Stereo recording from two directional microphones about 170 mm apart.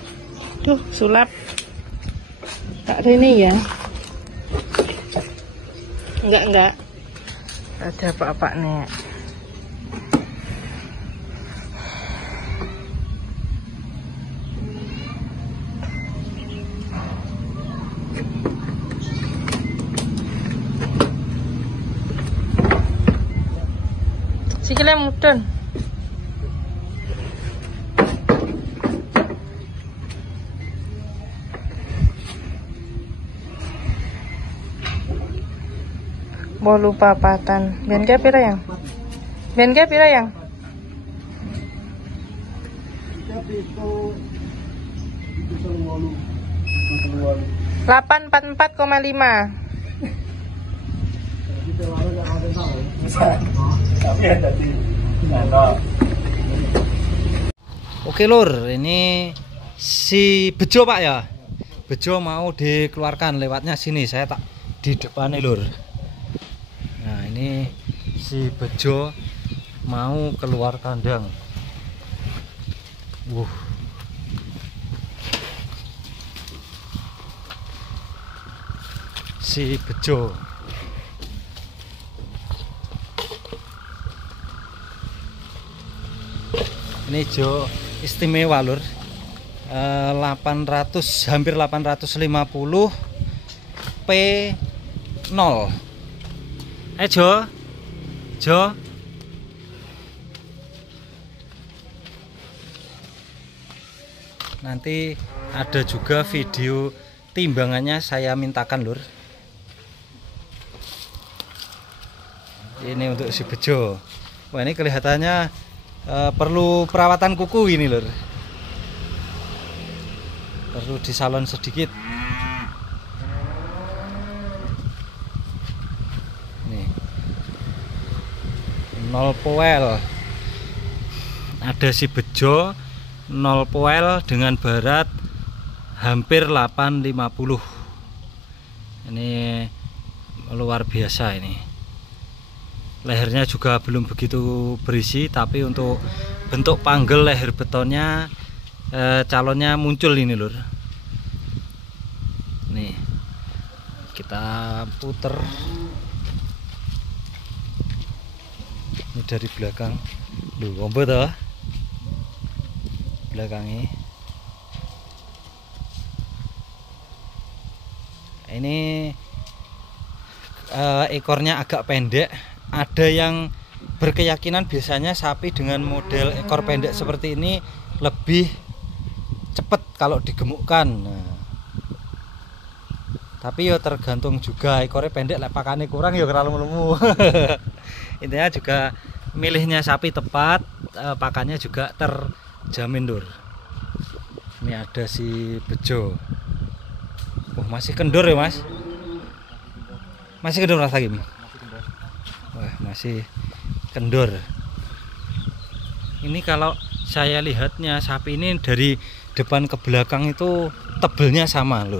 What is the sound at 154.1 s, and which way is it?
Speech, 5° left (ahead or behind).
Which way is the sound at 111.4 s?
40° right (ahead or behind).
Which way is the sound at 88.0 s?
5° left (ahead or behind).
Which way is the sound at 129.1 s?
5° left (ahead or behind).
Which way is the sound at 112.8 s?
5° left (ahead or behind).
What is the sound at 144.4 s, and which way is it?
Speech, 20° left (ahead or behind).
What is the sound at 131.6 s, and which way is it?
Speech, 5° left (ahead or behind).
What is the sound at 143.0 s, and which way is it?
Speech, 5° left (ahead or behind).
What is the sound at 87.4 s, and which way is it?
A man's voice, 30° left (ahead or behind).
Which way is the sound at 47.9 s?
25° right (ahead or behind).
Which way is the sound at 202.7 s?
Centre (ahead or behind).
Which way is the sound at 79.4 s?
5° left (ahead or behind).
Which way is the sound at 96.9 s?
Centre (ahead or behind).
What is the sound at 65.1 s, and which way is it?
Speech, 25° left (ahead or behind).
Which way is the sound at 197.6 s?
5° left (ahead or behind).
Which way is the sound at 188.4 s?
5° left (ahead or behind).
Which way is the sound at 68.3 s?
15° right (ahead or behind).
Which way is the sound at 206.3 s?
Centre (ahead or behind).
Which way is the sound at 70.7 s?
30° left (ahead or behind).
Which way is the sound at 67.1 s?
5° left (ahead or behind).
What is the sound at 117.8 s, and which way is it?
Speech, 5° left (ahead or behind).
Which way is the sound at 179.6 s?
5° left (ahead or behind).